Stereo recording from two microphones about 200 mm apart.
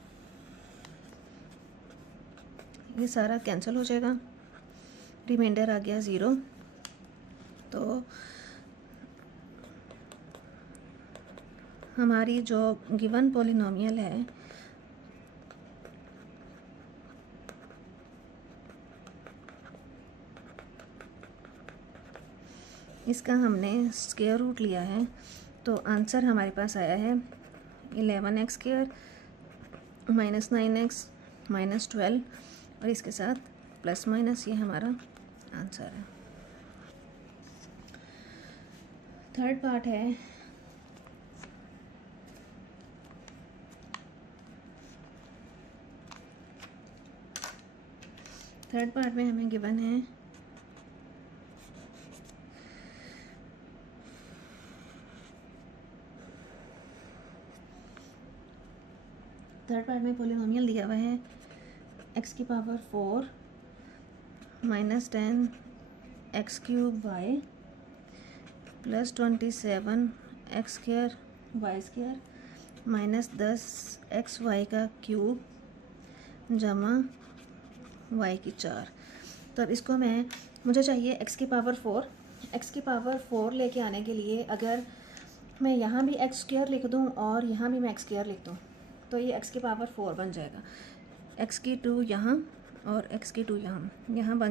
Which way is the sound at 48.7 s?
50° right (ahead or behind).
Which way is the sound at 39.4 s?
60° right (ahead or behind).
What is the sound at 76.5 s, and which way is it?
A woman's voice, 60° right (ahead or behind).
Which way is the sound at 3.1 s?
60° right (ahead or behind).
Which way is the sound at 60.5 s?
60° right (ahead or behind).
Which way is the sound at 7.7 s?
55° right (ahead or behind).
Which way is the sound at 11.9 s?
55° right (ahead or behind).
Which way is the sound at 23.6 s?
60° right (ahead or behind).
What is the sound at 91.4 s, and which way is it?
A woman's voice, 50° right (ahead or behind).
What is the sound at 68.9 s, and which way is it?
Speech, 60° right (ahead or behind).